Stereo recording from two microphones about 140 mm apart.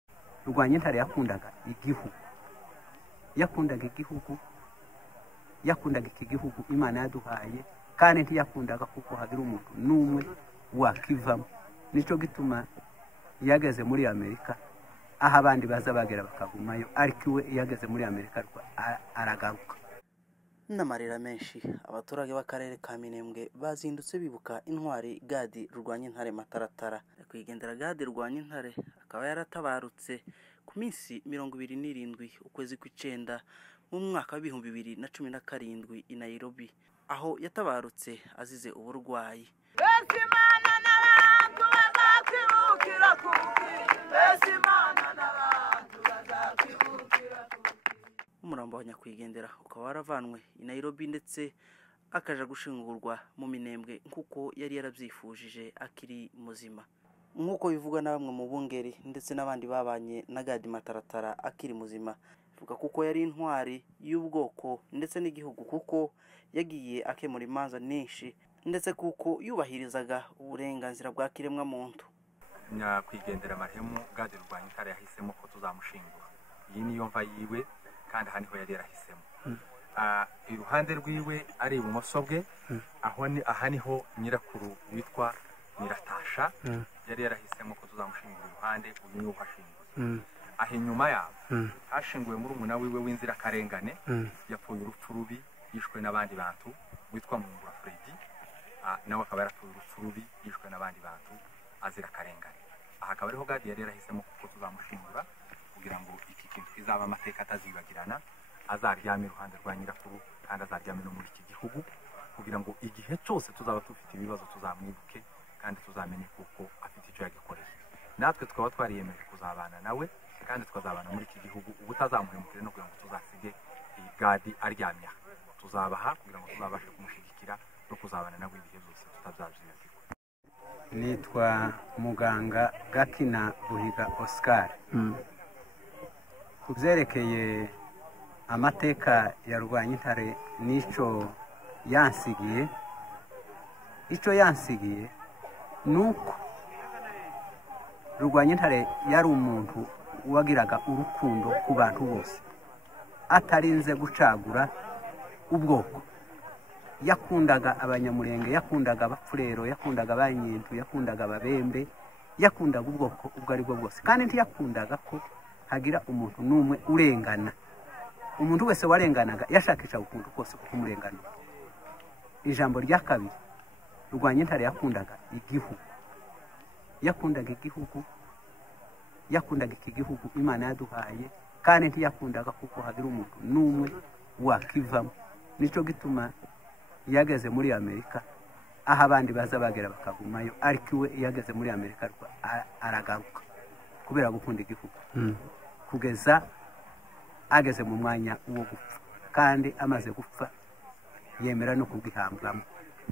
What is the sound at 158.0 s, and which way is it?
Speech, 20° left (ahead or behind).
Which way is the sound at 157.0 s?
20° left (ahead or behind).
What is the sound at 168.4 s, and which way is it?
Speech, 20° left (ahead or behind).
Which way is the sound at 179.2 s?
20° left (ahead or behind).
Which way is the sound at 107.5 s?
40° left (ahead or behind).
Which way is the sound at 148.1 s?
20° left (ahead or behind).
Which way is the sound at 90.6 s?
Centre (ahead or behind).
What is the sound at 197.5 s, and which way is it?
A man's voice, 15° left (ahead or behind).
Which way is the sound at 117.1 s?
15° left (ahead or behind).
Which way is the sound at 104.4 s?
20° left (ahead or behind).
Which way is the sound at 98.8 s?
Centre (ahead or behind).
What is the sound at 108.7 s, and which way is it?
A man's voice, 15° left (ahead or behind).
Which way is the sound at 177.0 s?
25° left (ahead or behind).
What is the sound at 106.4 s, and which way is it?
Speech, 90° left.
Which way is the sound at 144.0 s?
20° left (ahead or behind).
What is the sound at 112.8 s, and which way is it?
Speech, 15° left (ahead or behind).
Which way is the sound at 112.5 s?
15° left (ahead or behind).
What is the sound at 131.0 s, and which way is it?
Speech, 25° left (ahead or behind).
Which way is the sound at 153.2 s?
20° left (ahead or behind).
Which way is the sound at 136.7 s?
20° left (ahead or behind).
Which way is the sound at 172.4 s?
20° left (ahead or behind).